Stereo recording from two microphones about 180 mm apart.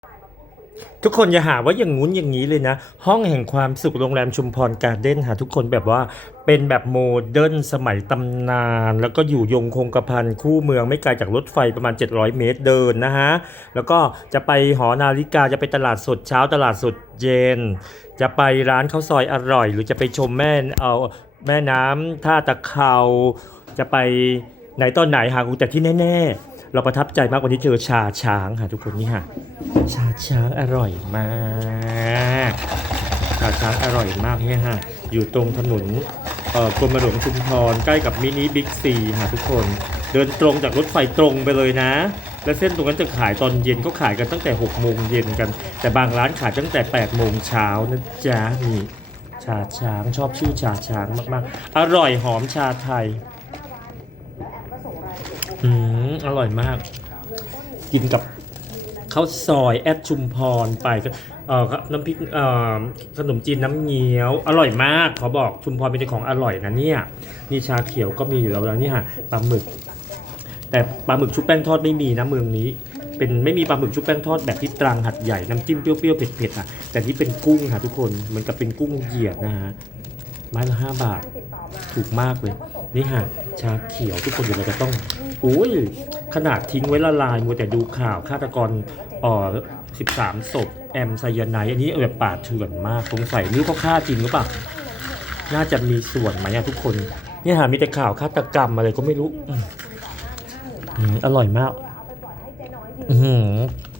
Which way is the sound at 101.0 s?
15° right (ahead or behind).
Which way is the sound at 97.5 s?
10° left (ahead or behind).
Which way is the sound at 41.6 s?
5° right (ahead or behind).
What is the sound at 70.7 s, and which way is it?
Speech, 10° right (ahead or behind).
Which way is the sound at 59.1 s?
Centre (ahead or behind).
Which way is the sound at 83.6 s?
5° right (ahead or behind).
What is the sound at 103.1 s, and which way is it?
Speech, 15° right (ahead or behind).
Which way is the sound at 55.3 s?
5° right (ahead or behind).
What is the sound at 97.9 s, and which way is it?
Speech, centre (ahead or behind).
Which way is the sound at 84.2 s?
10° left (ahead or behind).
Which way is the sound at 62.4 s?
5° left (ahead or behind).